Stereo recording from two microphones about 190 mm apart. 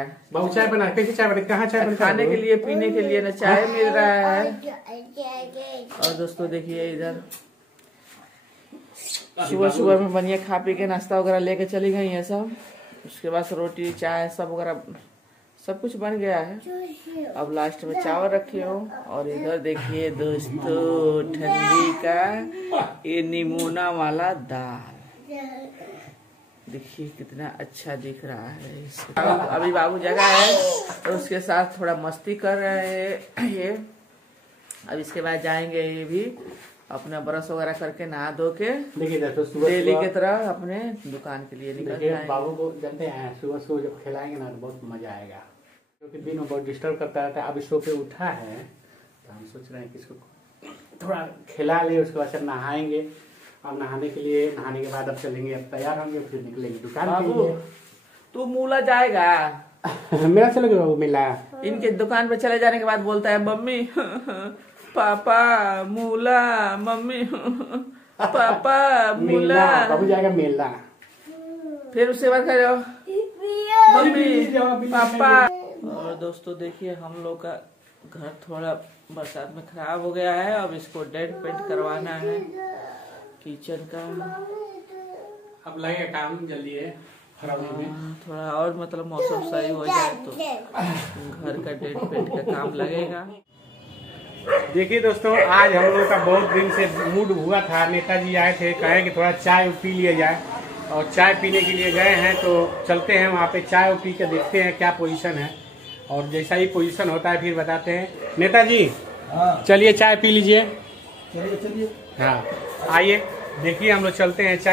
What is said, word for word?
बहुत चाय बना, कैसी चाय बना, कहाँ चाय बना? खाने के लिए, पीने के लिए ना चाय मिल रहा है। और दोस्तों देखिए इधर सुबह सुबह में बनिए खा पी के नाश्ता वगैरह लेके चली गई है सब। उसके बाद रोटी चाय सब वगैरह सब कुछ बन गया है। अब लास्ट में चावल रखी हूँ। और इधर देखिए दोस्तों ठंडी का ये निमोना वाला दाल, देखिए कितना अच्छा दिख रहा है। अभी बाबू जगह है तो उसके साथ थोड़ा मस्ती कर रहे हैं ये। अब इसके बाद जाएंगे ये भी अपना ब्रश वगैरह करके नहा धो के डेली की तरह अपने दुकान के लिए निकल जाएंगे। बाबू को जानते हैं सुबह सुबह जब खिलाएंगे ना तो बहुत मजा आएगा, क्योंकि दिन में बहुत डिस्टर्ब करता रहता है। अब सो पे उठा है तो हम सोच रहे हैं कि इसको थोड़ा खिला ले, उसके बाद नहाएंगे। अब नहाने के लिए नहाने के बाद अब चलेंगे, अब तैयार होंगे फिर निकलेंगे दुकान के लिए। तू मूला जाएगा? मेरा चलेगा बाबू मिला। इनके दुकान पे चले जाने के बाद बोलता है मम्मी पापा मूला, मम्मी पापा मूला। बाबू जाएगा मेला, फिर उसके बाद कहो मम्मी पापा। और दोस्तों देखिए हम लोग का घर थोड़ा बरसात में खराब हो गया है। अब इसको डेंट पेंट करवाना है किचन का। अब लगेगा काम जल्दी है फरवरी में, थोड़ा और मतलब मौसम सही हो जाए तो घर का डेंट पेंट का काम लगेगा। देखिए दोस्तों आज हम लोग का बहुत दिन से मूड हुआ था, नेताजी आए थे, कहे कि थोड़ा चाय पी लिया जाए और चाय पीने के लिए गए हैं। तो चलते हैं वहाँ पे चाय पी के देखते हैं क्या पोजीशन है, और जैसा ही पोजीशन होता है फिर बताते हैं। नेताजी चलिए चाय पी लीजिए। चलिए चलिए हाँ आइए देखिए हम लोग चलते हैं चाय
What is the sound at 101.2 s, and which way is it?
A man's voice, 5° right (ahead or behind).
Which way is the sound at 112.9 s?
5° right (ahead or behind).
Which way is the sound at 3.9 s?
Centre (ahead or behind).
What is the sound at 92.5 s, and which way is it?
Speech, 5° left (ahead or behind).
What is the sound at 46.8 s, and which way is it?
Speech, 5° right (ahead or behind).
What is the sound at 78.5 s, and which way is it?
A child's voice, 5° left (ahead or behind).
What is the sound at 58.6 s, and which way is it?
Speech, 10° right (ahead or behind).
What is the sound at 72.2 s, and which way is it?
A child's voice, 5° right (ahead or behind).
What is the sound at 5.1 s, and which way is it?
Child singing, 20° right (ahead or behind).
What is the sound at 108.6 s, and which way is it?
A man's voice, 25° right (ahead or behind).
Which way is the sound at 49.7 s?
15° right (ahead or behind).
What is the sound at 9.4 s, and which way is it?
Speech, centre (ahead or behind).